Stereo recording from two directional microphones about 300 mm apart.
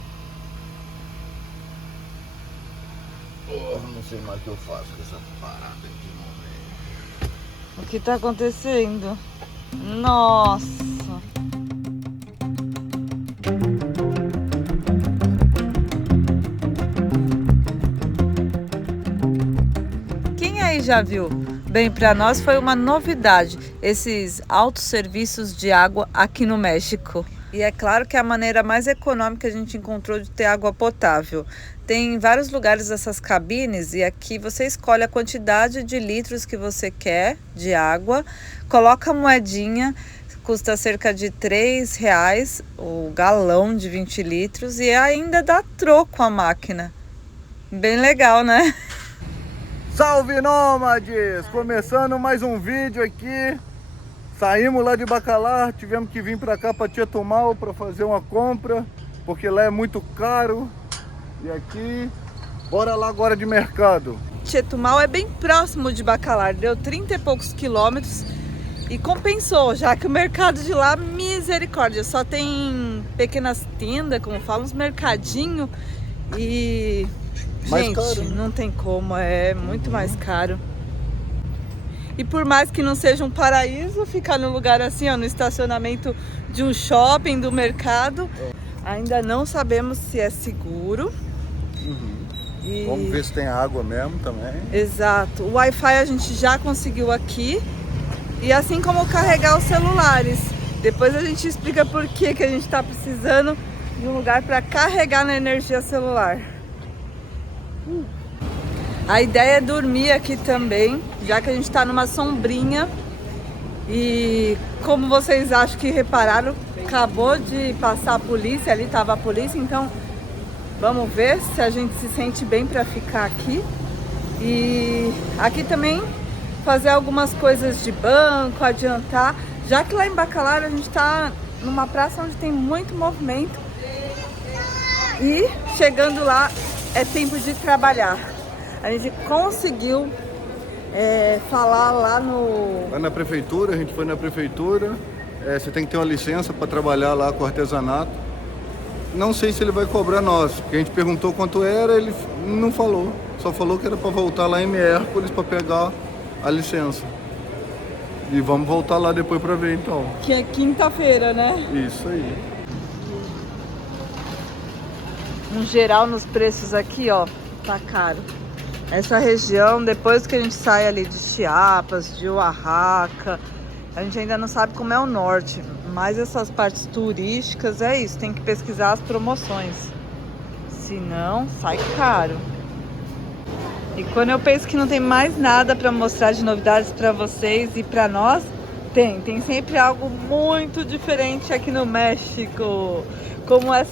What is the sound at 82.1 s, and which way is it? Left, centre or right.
Speech, centre.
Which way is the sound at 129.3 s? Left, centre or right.
Centre.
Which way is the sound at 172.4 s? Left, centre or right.
Centre.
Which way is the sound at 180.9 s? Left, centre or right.
Centre.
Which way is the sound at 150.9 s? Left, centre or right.
Centre.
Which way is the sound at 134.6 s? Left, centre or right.
Left.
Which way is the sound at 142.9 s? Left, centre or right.
Centre.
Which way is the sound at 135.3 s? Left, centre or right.
Centre.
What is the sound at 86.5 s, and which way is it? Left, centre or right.
Speech, centre.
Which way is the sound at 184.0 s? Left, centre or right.
Centre.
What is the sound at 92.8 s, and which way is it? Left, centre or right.
Speech, centre.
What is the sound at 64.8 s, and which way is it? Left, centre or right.
Speech, centre.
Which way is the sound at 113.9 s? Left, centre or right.
Centre.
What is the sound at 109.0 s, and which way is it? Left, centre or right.
A man's voice, centre.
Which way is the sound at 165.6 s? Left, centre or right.
Centre.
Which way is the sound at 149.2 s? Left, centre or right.
Centre.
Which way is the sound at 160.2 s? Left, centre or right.
Centre.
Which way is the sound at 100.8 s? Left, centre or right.
Centre.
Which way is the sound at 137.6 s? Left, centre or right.
Centre.